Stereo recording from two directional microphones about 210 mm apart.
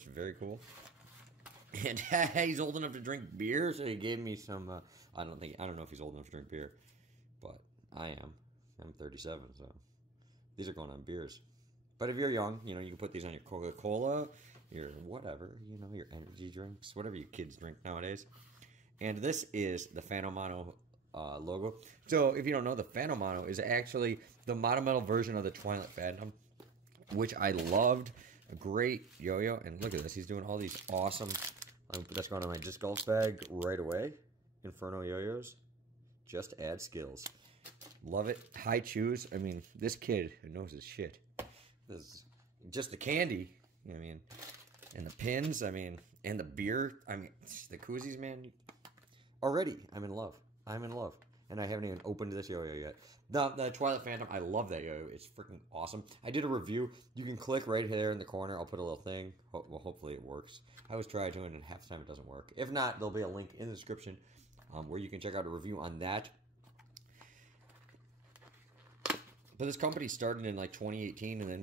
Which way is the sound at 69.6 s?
35° right (ahead or behind).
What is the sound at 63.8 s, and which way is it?
Speech, 30° right (ahead or behind).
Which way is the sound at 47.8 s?
40° right (ahead or behind).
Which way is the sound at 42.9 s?
40° right (ahead or behind).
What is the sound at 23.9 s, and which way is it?
Speech, 45° right (ahead or behind).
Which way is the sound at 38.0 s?
40° right (ahead or behind).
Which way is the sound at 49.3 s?
20° right (ahead or behind).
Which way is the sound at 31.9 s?
15° right (ahead or behind).